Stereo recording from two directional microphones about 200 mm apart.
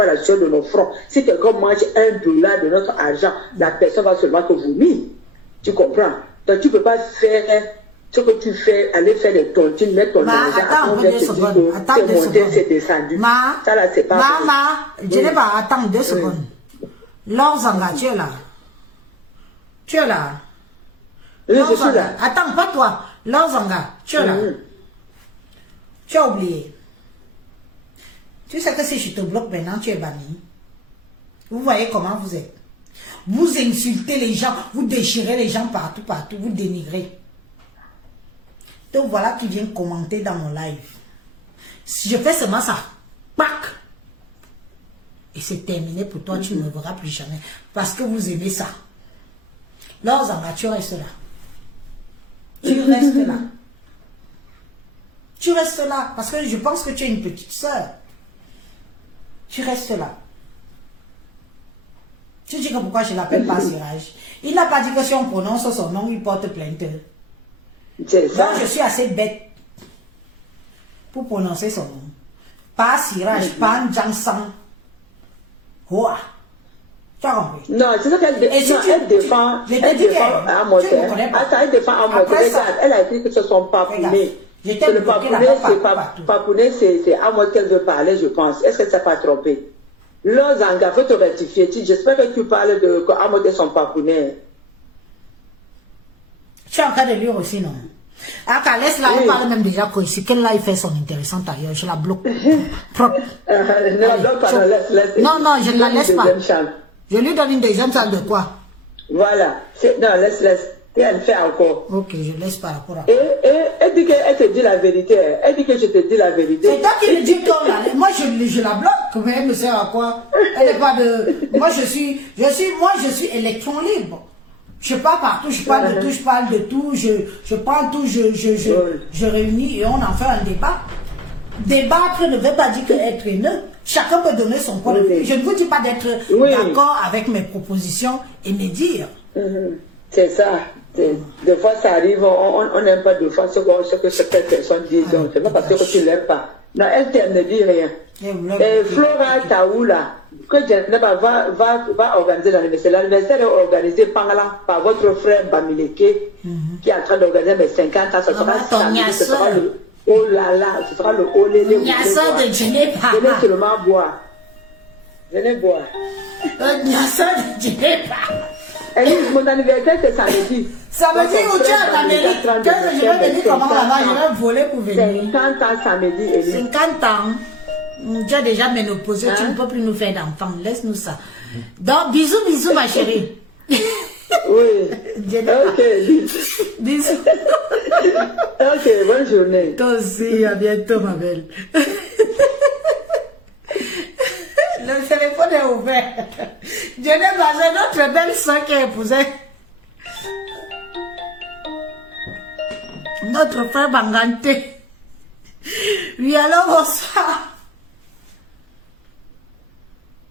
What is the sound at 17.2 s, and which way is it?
A woman's voice, 10° right (ahead or behind).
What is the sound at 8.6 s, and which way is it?
Speech, 40° left (ahead or behind).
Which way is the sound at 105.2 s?
10° right (ahead or behind).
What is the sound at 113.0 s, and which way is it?
Speech, 45° left (ahead or behind).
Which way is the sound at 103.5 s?
45° left (ahead or behind).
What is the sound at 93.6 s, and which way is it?
A man's voice, 45° left (ahead or behind).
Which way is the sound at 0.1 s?
40° left (ahead or behind).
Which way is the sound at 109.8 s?
45° left (ahead or behind).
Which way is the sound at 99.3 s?
15° right (ahead or behind).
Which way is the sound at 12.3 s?
40° left (ahead or behind).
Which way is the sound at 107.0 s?
10° right (ahead or behind).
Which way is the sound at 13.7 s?
40° left (ahead or behind).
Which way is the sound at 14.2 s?
15° right (ahead or behind).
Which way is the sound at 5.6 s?
40° left (ahead or behind).